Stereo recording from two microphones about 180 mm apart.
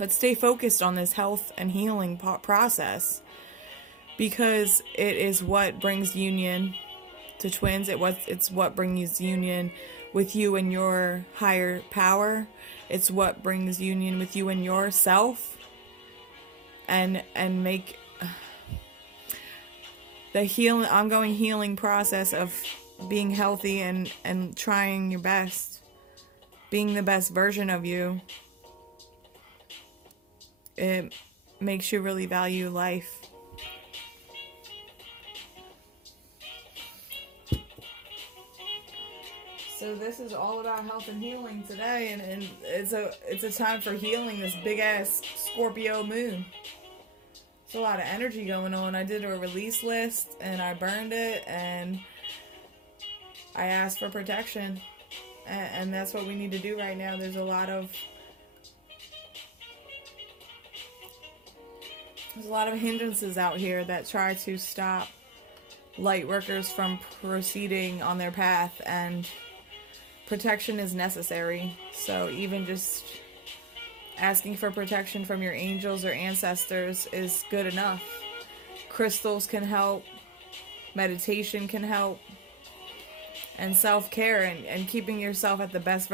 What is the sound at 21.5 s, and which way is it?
Speech, 45° right (ahead or behind).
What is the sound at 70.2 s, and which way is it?
Speech, 50° right (ahead or behind).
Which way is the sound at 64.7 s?
55° right (ahead or behind).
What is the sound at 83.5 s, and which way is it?
Speech, 55° right (ahead or behind).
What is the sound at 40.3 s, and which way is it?
Speech, 55° right (ahead or behind).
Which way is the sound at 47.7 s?
50° right (ahead or behind).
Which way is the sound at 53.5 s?
55° right (ahead or behind).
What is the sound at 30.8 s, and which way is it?
Speech, 50° right (ahead or behind).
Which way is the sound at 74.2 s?
55° right (ahead or behind).